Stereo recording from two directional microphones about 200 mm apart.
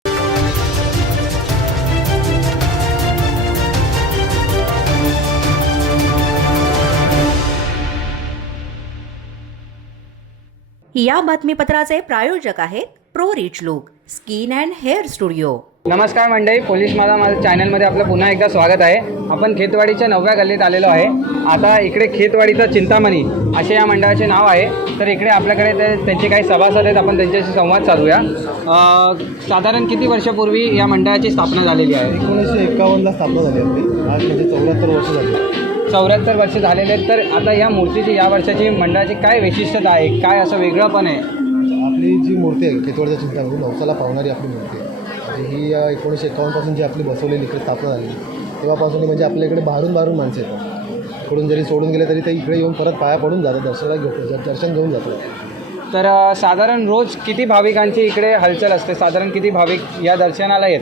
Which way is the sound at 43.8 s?
55° right (ahead or behind).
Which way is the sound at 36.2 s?
35° right (ahead or behind).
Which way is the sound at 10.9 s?
40° right (ahead or behind).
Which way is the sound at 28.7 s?
30° right (ahead or behind).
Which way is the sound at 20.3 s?
55° right (ahead or behind).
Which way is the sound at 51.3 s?
50° right (ahead or behind).